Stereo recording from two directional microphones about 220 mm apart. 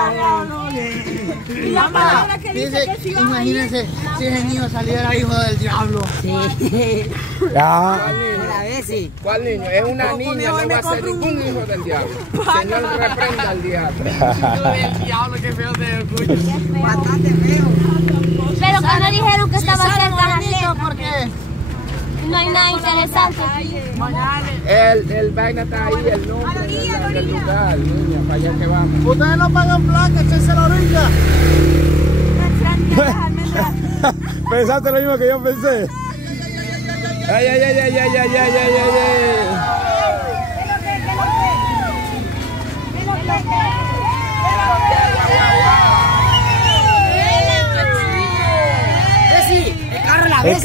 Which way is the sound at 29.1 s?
5° left (ahead or behind).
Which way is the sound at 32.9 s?
20° right (ahead or behind).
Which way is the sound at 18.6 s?
Centre (ahead or behind).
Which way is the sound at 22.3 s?
20° left (ahead or behind).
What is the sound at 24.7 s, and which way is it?
Speech, 55° right (ahead or behind).